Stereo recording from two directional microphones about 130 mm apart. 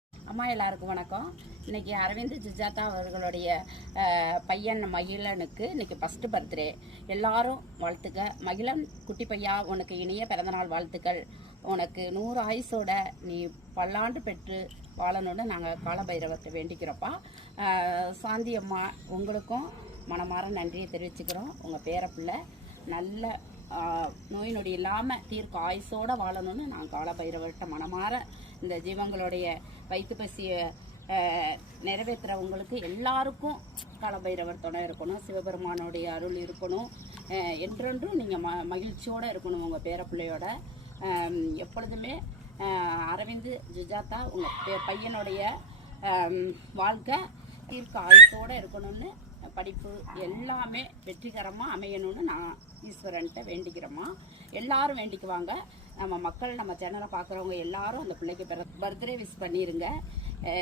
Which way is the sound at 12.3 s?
45° right (ahead or behind).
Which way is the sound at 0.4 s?
45° right (ahead or behind).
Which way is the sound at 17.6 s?
45° right (ahead or behind).